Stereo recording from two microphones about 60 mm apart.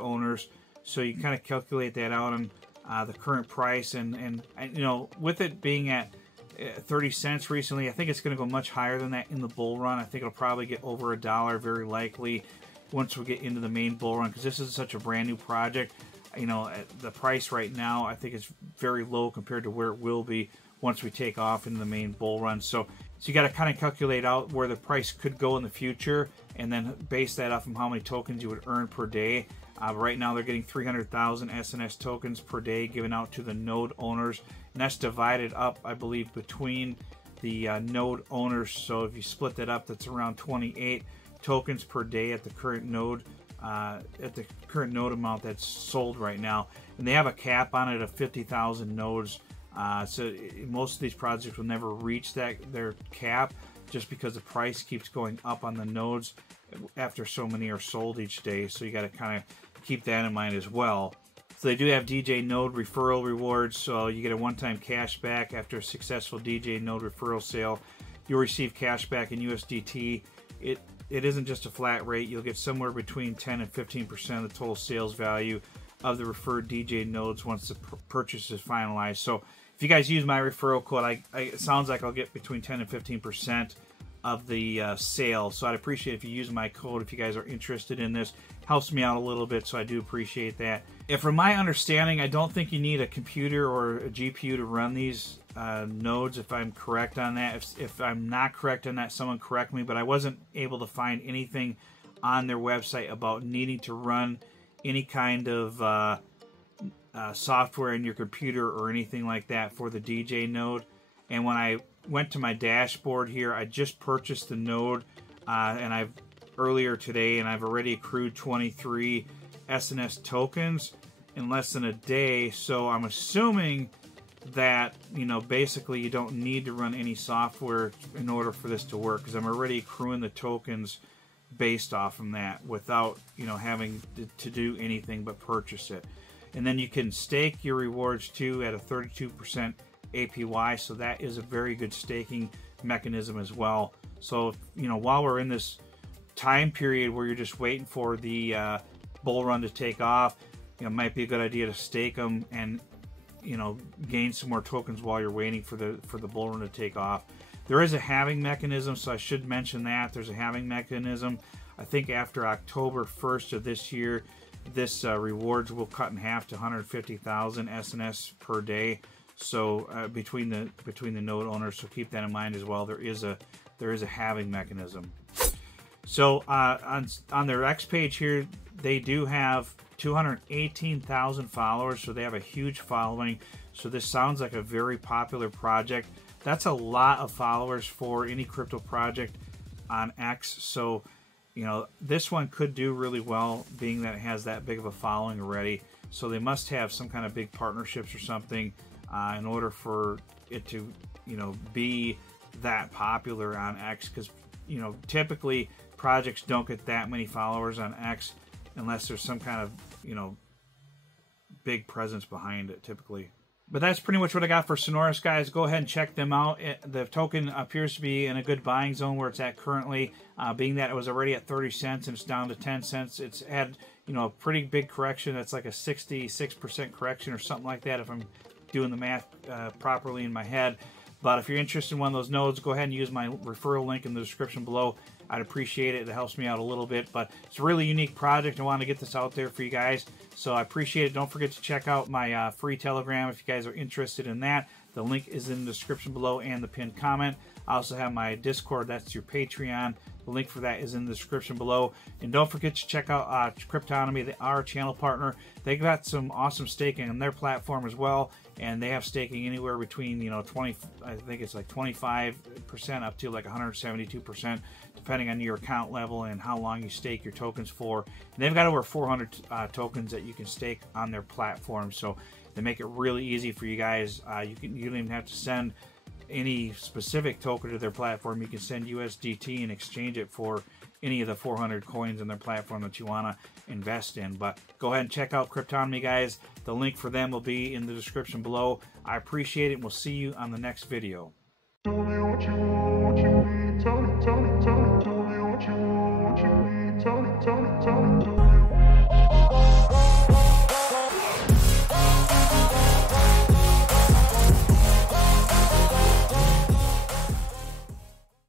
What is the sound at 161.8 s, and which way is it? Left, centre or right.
Speech, left.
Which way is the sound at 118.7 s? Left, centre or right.
Left.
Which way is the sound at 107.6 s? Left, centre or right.
Centre.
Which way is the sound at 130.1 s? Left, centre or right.
Centre.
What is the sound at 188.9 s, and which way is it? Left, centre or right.
Speech, centre.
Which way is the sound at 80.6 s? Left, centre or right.
Centre.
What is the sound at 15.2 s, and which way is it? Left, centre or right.
Speech, centre.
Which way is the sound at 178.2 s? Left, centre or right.
Left.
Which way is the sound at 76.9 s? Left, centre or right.
Left.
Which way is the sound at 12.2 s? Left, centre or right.
Left.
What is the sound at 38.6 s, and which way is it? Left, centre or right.
Speech, centre.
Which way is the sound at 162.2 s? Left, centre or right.
Centre.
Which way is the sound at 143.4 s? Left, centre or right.
Centre.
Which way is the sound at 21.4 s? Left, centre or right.
Centre.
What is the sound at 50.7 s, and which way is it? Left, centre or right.
Speech, left.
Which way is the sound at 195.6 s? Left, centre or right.
Left.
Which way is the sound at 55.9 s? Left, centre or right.
Centre.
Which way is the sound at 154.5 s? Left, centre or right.
Centre.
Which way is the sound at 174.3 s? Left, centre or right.
Centre.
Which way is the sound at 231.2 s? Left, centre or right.
Left.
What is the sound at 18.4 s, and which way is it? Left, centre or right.
Speech, left.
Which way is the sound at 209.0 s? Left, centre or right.
Left.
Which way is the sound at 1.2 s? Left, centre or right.
Left.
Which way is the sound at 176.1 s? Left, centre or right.
Left.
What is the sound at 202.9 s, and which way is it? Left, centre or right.
Speech, left.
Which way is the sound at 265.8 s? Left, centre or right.
Centre.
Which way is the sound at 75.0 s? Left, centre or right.
Centre.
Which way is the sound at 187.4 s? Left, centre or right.
Centre.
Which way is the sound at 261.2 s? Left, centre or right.
Centre.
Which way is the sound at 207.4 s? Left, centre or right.
Left.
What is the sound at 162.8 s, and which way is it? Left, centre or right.
Speech, centre.